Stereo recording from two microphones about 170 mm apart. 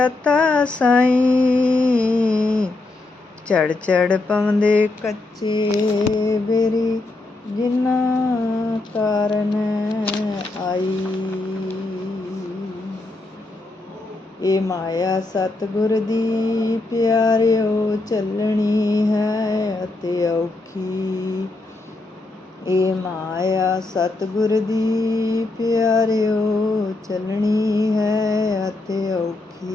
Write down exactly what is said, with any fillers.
ਤਾ ਸਾਈਂ ਚੜ ਚੜ ਪਾਉਂਦੇ ਕੱਚੇ ਬੇਰੀ ਜਿਨ੍ਹਾਂ ਕਾਰਨ ਆਈ। ਇਹ ਮਾਇਆ ਸਤਿਗੁਰ ਦੀ ਪਿਆਰਿਓ ਚੱਲਣੀ ਹੈ ਅਤੇ ਔਖੀ। ਇਹ ਮਾਇਆ ਸਤਿਗੁਰ ਦੀ ਪਿਆਰਿਓ ਚੱਲਣੀ ਹੈ ਅਤੇ ਔਖੀ।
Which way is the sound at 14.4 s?
20° left (ahead or behind).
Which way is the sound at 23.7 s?
25° left (ahead or behind).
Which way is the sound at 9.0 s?
25° left (ahead or behind).